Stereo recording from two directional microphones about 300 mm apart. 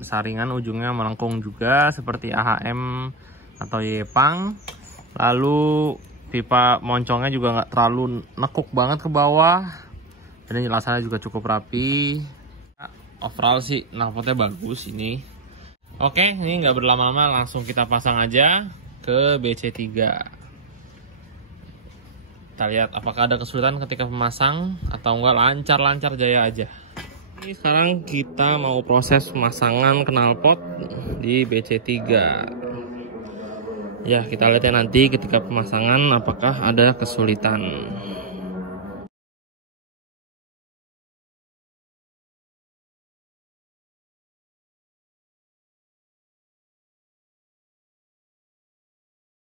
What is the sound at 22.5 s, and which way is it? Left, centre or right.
A man's voice, right.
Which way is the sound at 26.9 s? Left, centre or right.
Centre.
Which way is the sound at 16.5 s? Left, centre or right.
Right.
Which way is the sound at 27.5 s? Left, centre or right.
Right.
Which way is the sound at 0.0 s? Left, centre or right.
Centre.